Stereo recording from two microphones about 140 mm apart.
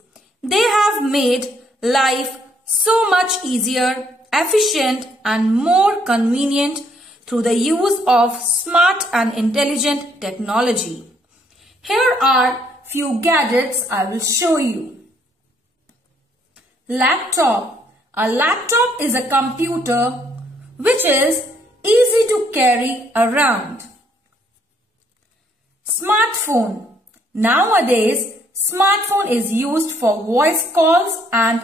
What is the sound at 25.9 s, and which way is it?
A woman's voice, 15° right (ahead or behind).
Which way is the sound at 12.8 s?
15° right (ahead or behind).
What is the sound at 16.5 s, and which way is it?
A woman's voice, 10° right (ahead or behind).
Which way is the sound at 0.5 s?
Centre (ahead or behind).